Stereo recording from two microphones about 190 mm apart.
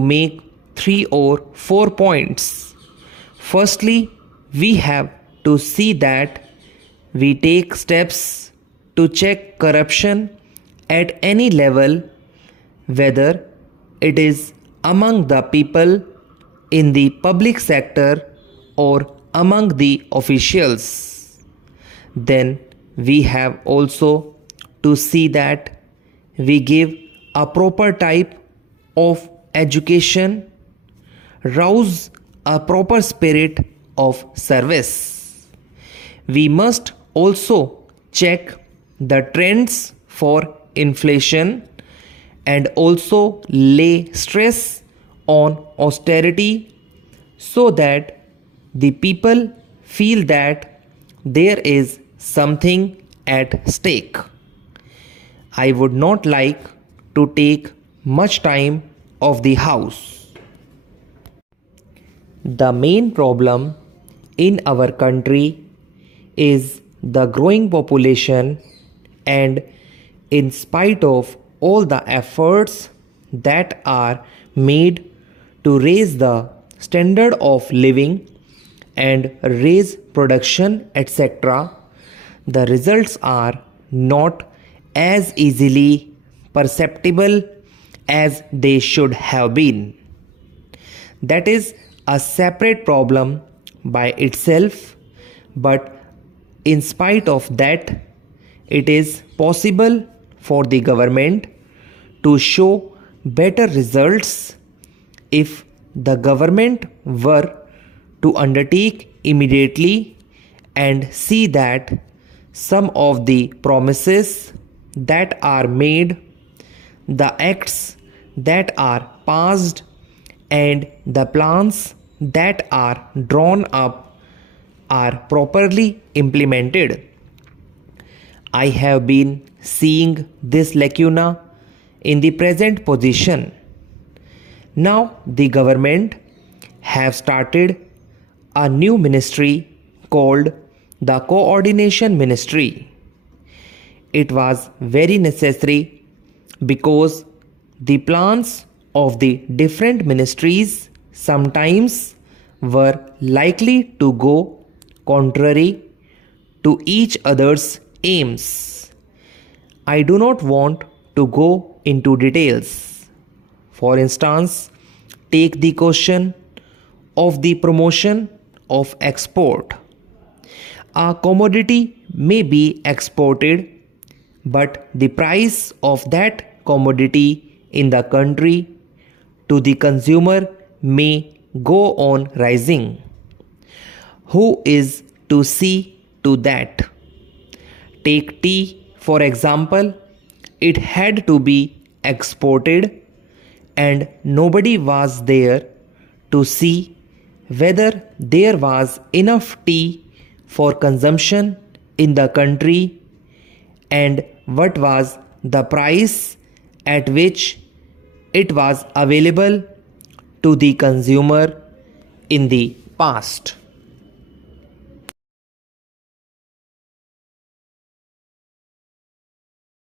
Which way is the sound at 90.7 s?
40° right (ahead or behind).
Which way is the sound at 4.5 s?
40° right (ahead or behind).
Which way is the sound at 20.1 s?
40° right (ahead or behind).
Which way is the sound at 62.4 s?
20° right (ahead or behind).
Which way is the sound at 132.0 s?
40° right (ahead or behind).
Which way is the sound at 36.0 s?
50° right (ahead or behind).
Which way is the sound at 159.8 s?
40° right (ahead or behind).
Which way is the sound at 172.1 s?
45° right (ahead or behind).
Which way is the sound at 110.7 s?
45° right (ahead or behind).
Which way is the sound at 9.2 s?
55° right (ahead or behind).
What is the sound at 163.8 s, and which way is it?
Speech, 40° right (ahead or behind).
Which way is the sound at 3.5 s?
50° right (ahead or behind).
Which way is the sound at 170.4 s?
45° right (ahead or behind).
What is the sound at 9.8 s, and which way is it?
Speech, 35° right (ahead or behind).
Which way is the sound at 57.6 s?
35° right (ahead or behind).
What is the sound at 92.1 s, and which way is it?
A man's voice, 40° right (ahead or behind).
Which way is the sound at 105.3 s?
35° right (ahead or behind).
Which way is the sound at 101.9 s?
35° right (ahead or behind).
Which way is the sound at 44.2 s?
40° right (ahead or behind).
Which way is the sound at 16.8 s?
45° right (ahead or behind).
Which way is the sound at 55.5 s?
40° right (ahead or behind).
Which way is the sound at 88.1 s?
45° right (ahead or behind).